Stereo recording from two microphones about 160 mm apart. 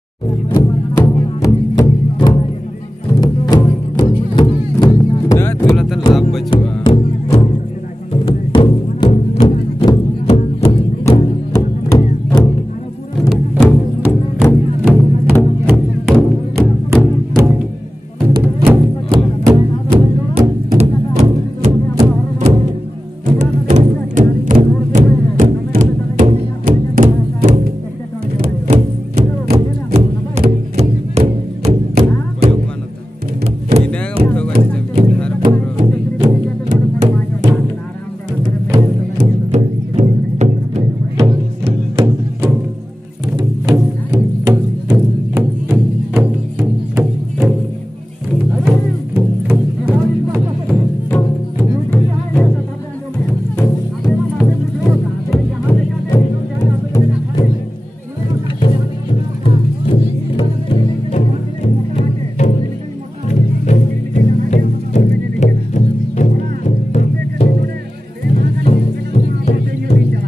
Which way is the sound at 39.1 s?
45° right (ahead or behind).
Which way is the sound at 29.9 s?
40° right (ahead or behind).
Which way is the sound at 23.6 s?
50° right (ahead or behind).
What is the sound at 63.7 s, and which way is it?
Music, 45° left (ahead or behind).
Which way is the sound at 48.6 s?
15° right (ahead or behind).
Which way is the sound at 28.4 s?
40° right (ahead or behind).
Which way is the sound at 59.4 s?
35° left (ahead or behind).